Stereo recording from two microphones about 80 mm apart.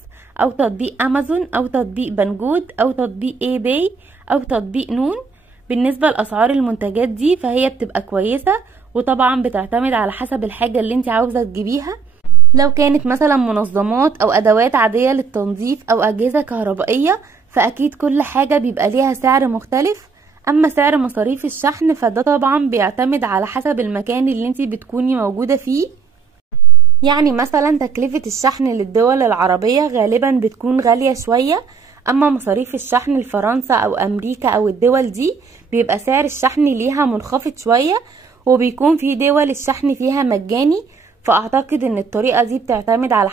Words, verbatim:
او تطبيق امازون او تطبيق بنجود او تطبيق اي باي او تطبيق نون. بالنسبة لأسعار المنتجات دي فهي بتبقى كويسة، وطبعا بتعتمد على حسب الحاجة اللي انت عاوزة تجيبيها. لو كانت مثلا منظمات او ادوات عادية للتنظيف او اجهزة كهربائية فاكيد كل حاجة بيبقى ليها سعر مختلف. اما سعر مصاريف الشحن فده طبعا بيعتمد على حسب المكان اللي انت بتكوني موجودة فيه. يعني مثلا تكلفة الشحن للدول العربية غالبا بتكون غالية شوية، اما مصاريف الشحن لفرنسا او امريكا او الدول دي بيبقى سعر الشحن ليها منخفض شوية، وبيكون في دول الشحن فيها مجاني. فاعتقد ان الطريقة دي بتعتمد على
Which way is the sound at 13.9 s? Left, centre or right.
Right.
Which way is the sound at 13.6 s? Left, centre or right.
Centre.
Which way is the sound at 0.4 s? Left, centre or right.
Right.